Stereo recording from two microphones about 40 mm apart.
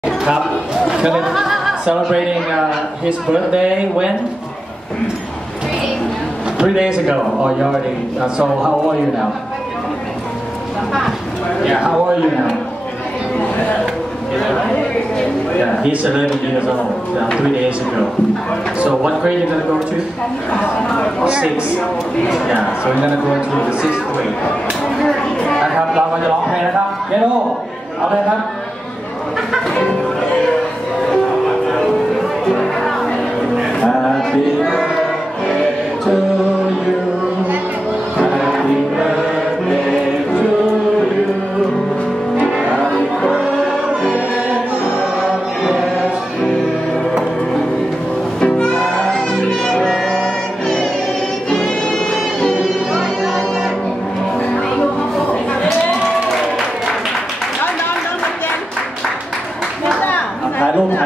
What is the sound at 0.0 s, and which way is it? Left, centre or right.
Speech, right.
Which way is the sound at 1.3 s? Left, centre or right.
Centre.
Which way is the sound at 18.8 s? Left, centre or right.
Right.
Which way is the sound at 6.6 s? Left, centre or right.
Centre.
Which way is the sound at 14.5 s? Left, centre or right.
Centre.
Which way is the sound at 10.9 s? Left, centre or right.
Centre.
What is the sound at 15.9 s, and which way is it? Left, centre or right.
Speech, right.